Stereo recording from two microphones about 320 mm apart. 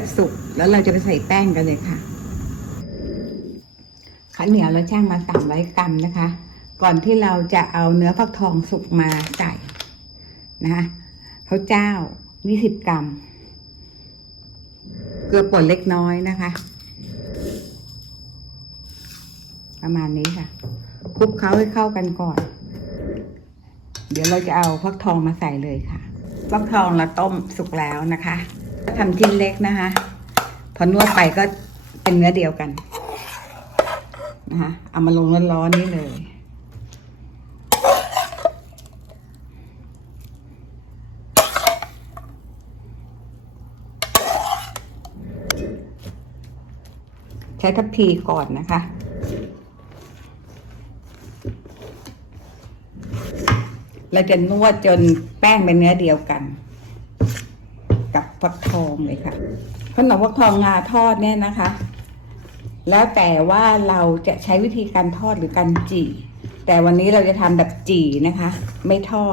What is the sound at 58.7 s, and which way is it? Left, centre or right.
A woman's voice, left.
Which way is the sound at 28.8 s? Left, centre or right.
Centre.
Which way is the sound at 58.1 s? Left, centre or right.
Left.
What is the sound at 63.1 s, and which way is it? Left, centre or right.
A woman's voice, centre.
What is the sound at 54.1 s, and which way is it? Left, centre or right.
A woman's voice, left.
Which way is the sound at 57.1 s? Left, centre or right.
Centre.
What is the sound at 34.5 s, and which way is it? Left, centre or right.
Speech, centre.